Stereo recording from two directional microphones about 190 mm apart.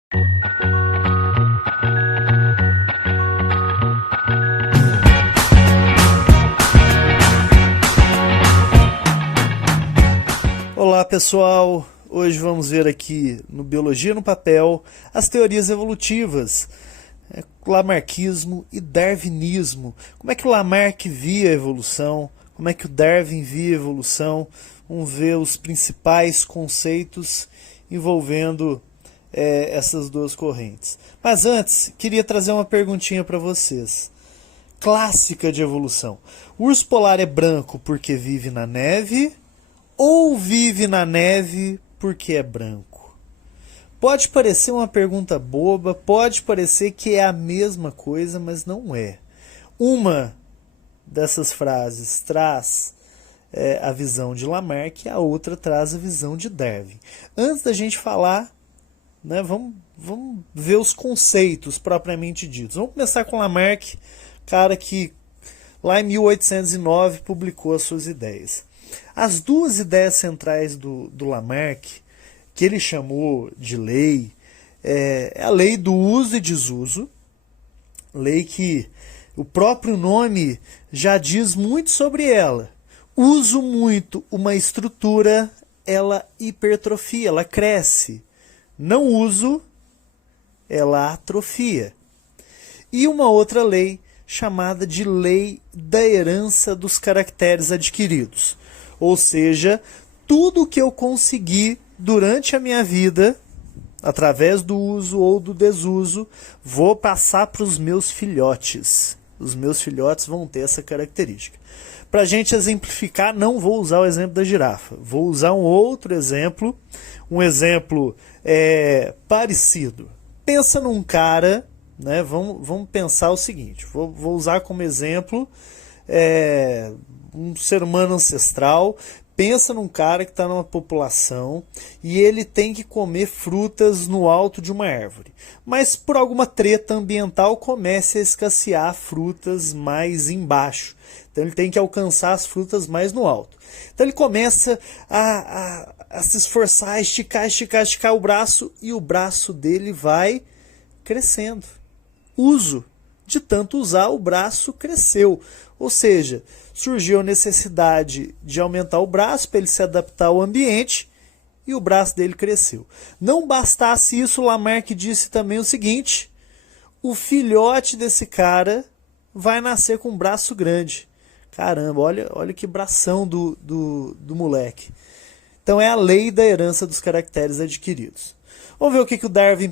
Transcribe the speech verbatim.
Olá pessoal, hoje vamos ver aqui no Biologia no Papel as teorias evolutivas, é, Lamarckismo e Darwinismo. Como é que o Lamarck via a evolução, como é que o Darwin via a evolução. Vamos ver os principais conceitos envolvendo é, essas duas correntes. Mas antes, queria trazer uma perguntinha para vocês. Clássica de evolução. O urso polar é branco porque vive na neve ou vive na neve porque é branco? Pode parecer uma pergunta boba, pode parecer que é a mesma coisa, mas não é. Uma dessas frases traz é, a visão de Lamarck e a outra traz a visão de Darwin. Antes da gente falar, né, vamos, vamos ver os conceitos propriamente ditos. Vamos começar com Lamarck, cara que lá em mil oitocentos e nove publicou as suas ideias. As duas ideias centrais do, do Lamarck, que ele chamou de lei, é, é a lei do uso e desuso, lei que o próprio nome já diz muito sobre ela. Uso muito uma estrutura, ela hipertrofia, ela cresce. Não uso, ela atrofia. E uma outra lei chamada de lei da herança dos caracteres adquiridos. Ou seja, tudo que eu consegui durante a minha vida, através do uso ou do desuso, vou passar para os meus filhotes. Os meus filhotes vão ter essa característica. Para a gente exemplificar, não vou usar o exemplo da girafa. Vou usar um outro exemplo, um exemplo é, parecido. Pensa num cara, né, vamos, vamos pensar o seguinte, vou, vou usar como exemplo é, um ser humano ancestral. Pensa num cara que está numa população e ele tem que comer frutas no alto de uma árvore. Mas por alguma treta ambiental começa a escassear frutas mais embaixo. Então ele tem que alcançar as frutas mais no alto. Então ele começa a, a, a se esforçar, a esticar, esticar, esticar o braço e o braço dele vai crescendo. Uso. De tanto usar, o braço cresceu. Ou seja, surgiu a necessidade de aumentar o braço para ele se adaptar ao ambiente e o braço dele cresceu. Não bastasse isso, Lamarck disse também o seguinte: o filhote desse cara vai nascer com um braço grande. Caramba, olha, olha que bração do, do, do moleque. Então é a lei da herança dos caracteres adquiridos. Vamos ver o que, que o Darwin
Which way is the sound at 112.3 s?
35° left (ahead or behind).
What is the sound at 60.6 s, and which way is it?
Speech, 35° left (ahead or behind).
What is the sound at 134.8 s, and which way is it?
Speech, 35° left (ahead or behind).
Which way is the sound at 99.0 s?
35° left (ahead or behind).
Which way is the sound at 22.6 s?
40° left (ahead or behind).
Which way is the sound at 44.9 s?
35° left (ahead or behind).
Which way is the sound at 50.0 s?
40° left (ahead or behind).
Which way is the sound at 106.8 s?
45° left (ahead or behind).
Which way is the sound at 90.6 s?
45° left (ahead or behind).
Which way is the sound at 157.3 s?
35° left (ahead or behind).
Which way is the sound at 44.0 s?
30° left (ahead or behind).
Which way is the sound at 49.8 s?
25° left (ahead or behind).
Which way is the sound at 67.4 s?
35° left (ahead or behind).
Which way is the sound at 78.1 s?
45° left (ahead or behind).